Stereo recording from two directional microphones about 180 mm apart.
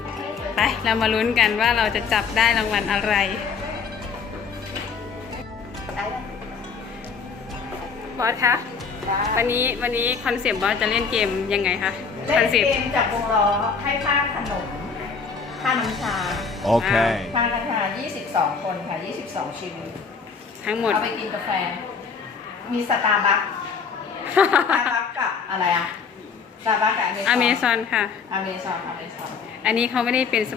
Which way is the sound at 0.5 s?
Centre (ahead or behind).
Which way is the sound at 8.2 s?
15° right (ahead or behind).